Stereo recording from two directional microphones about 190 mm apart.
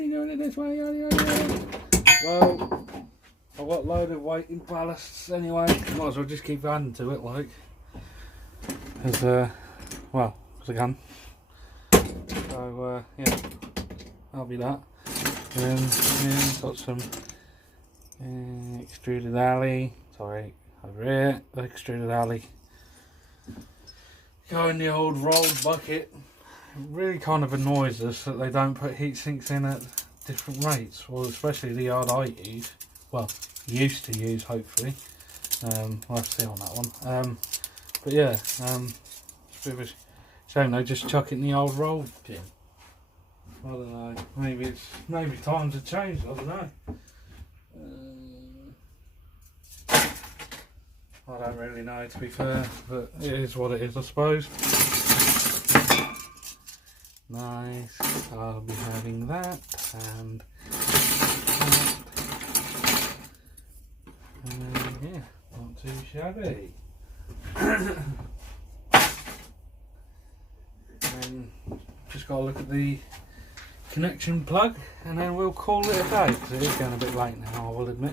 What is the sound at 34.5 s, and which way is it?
Speech, 5° right (ahead or behind).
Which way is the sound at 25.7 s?
45° left (ahead or behind).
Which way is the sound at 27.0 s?
15° right (ahead or behind).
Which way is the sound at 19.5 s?
5° right (ahead or behind).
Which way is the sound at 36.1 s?
15° right (ahead or behind).